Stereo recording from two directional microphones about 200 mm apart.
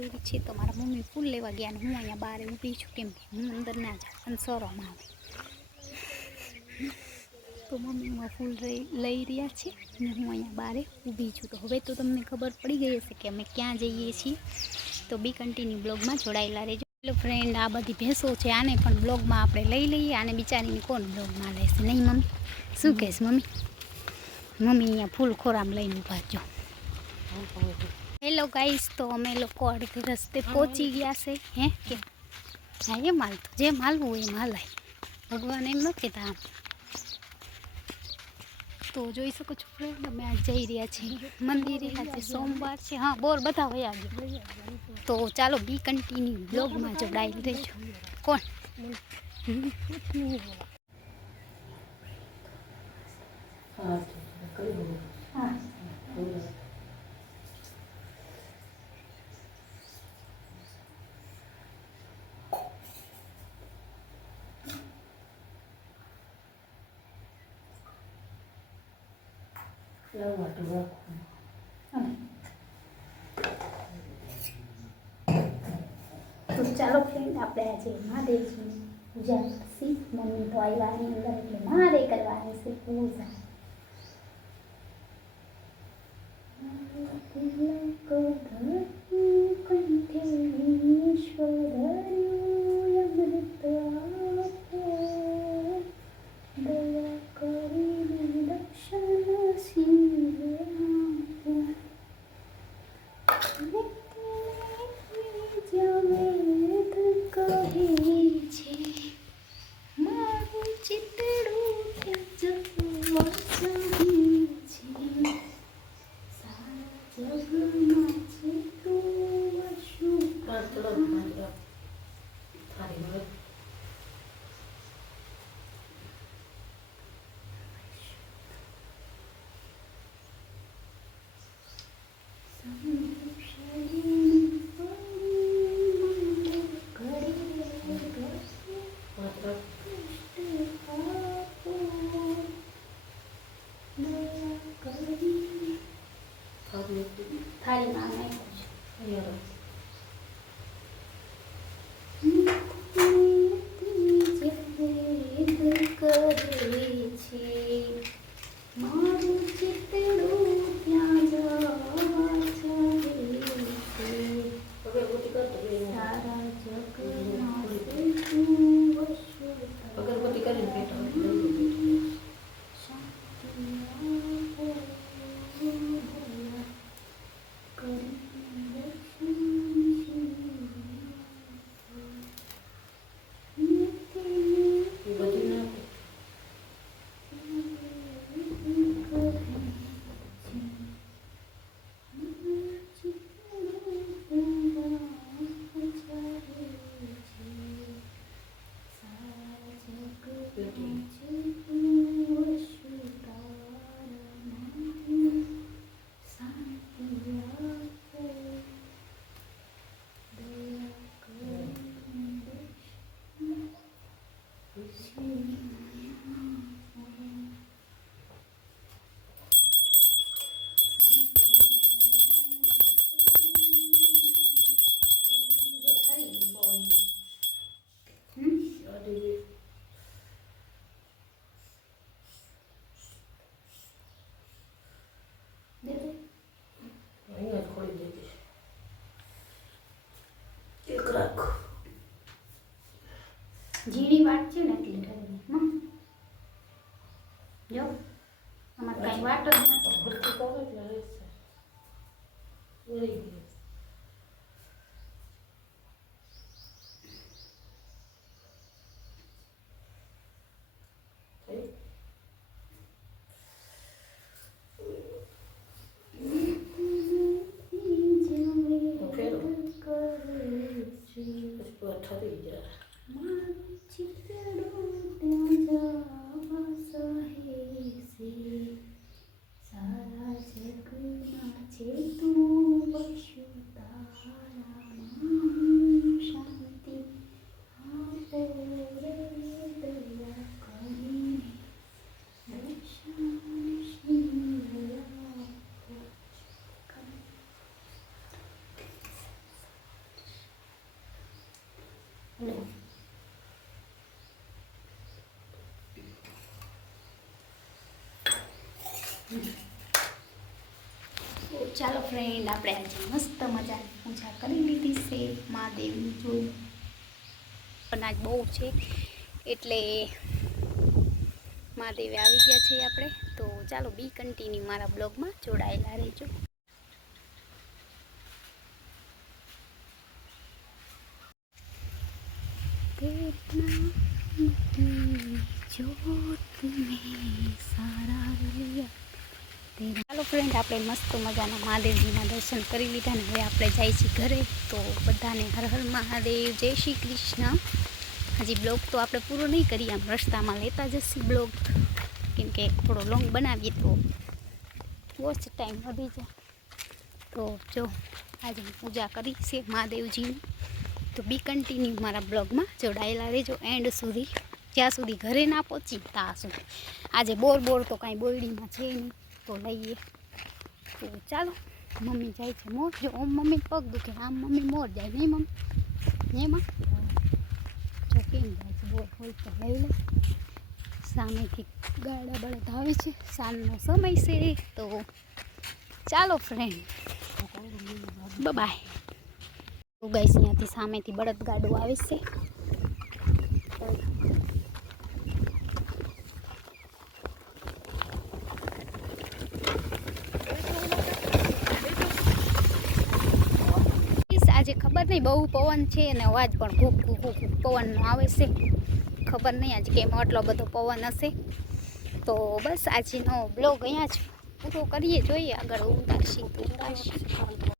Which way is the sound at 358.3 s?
15° left (ahead or behind).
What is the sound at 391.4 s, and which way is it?
Speech, 20° right (ahead or behind).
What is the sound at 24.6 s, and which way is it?
Speech, 15° left (ahead or behind).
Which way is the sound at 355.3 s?
Centre (ahead or behind).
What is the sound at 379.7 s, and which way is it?
Speech, 25° left (ahead or behind).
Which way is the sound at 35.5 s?
5° left (ahead or behind).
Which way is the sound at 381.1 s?
10° right (ahead or behind).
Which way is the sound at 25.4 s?
10° right (ahead or behind).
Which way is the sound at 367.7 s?
10° right (ahead or behind).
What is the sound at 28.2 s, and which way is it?
Speech, 5° left (ahead or behind).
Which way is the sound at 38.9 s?
Centre (ahead or behind).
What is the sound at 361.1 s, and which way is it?
Speech, 5° left (ahead or behind).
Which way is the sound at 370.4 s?
45° left (ahead or behind).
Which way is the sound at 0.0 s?
5° left (ahead or behind).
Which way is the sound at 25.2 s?
5° left (ahead or behind).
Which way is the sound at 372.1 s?
15° right (ahead or behind).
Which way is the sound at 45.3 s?
Centre (ahead or behind).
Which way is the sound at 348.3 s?
5° left (ahead or behind).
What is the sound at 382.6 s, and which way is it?
A woman's voice, 20° right (ahead or behind).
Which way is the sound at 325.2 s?
5° left (ahead or behind).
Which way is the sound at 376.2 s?
20° right (ahead or behind).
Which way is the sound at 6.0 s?
5° left (ahead or behind).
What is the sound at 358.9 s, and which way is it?
Speech, centre (ahead or behind).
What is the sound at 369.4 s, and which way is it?
Speech, 15° right (ahead or behind).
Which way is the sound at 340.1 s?
5° left (ahead or behind).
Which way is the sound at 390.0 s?
5° right (ahead or behind).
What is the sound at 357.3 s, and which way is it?
Speech, 5° left (ahead or behind).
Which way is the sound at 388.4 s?
5° left (ahead or behind).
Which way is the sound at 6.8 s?
Centre (ahead or behind).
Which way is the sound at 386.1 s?
5° right (ahead or behind).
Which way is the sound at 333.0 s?
15° left (ahead or behind).